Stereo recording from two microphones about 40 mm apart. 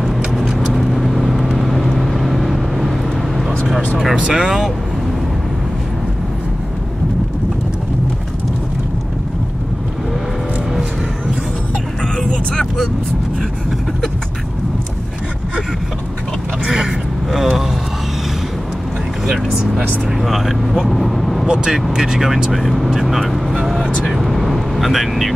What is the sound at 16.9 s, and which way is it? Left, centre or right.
Gasp, centre.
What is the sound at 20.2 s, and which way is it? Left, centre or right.
Vehicle, centre.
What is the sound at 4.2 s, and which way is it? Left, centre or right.
Speech, centre.